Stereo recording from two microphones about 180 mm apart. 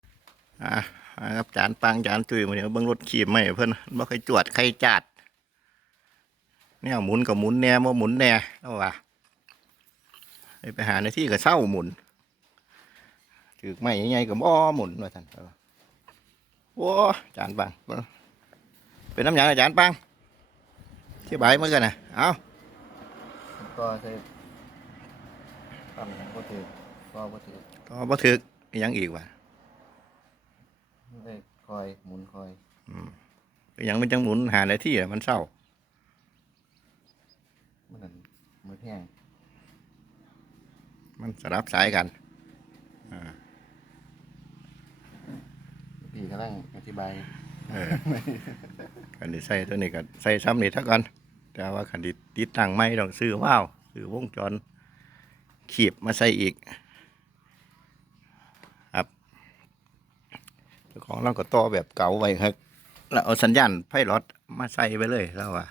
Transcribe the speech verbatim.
อ่ะครับจานปังจานตุยมาเดี๋ยวเบิ้งรถขี่ใหม่เพิ่นบ่เคยจวดใครจัดเนี่ยหมุนกับหมุนแน่บ่หมุนแน่เอาว่ะไปหาในที่ก็เศร้าหมุนถือไม่ยังไงกับบ่หมุนว่าท่านโอ้จานปังเป็นน้ำยาจานปังเที่ยวใบเมื่อกันนะเอาต่อใส่ปั๊มบ่ถือต่อบ่ถือต่อบ่ถือยังอีกว่ะได้คอยหมุนคอยอืมยังมันจังหมุนหาในที่อ่ะมันเศร้ามันมือแห้งมันสลับสายกันอ่าพี่กำลังอธิบายเออขันดิใส่ตัวนี้กันใส่ซ้ำนี่ทักกันแต่ว่าขันดิติดตั้งไม่ต้องซื้อว้าวซื้อวงจรขีบมาใส่อีกครับของเราก็ต่อแบบเก่าไว้ครับแล้วเอาสัญญาณไพลอตมาใส่ไปเลยแล้วว่า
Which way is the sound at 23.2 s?
90° left.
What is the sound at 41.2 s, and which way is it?
Speech, centre (ahead or behind).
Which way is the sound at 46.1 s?
30° left (ahead or behind).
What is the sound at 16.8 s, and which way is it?
Speech, 5° left (ahead or behind).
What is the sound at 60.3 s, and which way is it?
Speech, 10° left (ahead or behind).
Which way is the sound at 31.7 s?
30° left (ahead or behind).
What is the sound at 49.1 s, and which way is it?
Speech, 5° left (ahead or behind).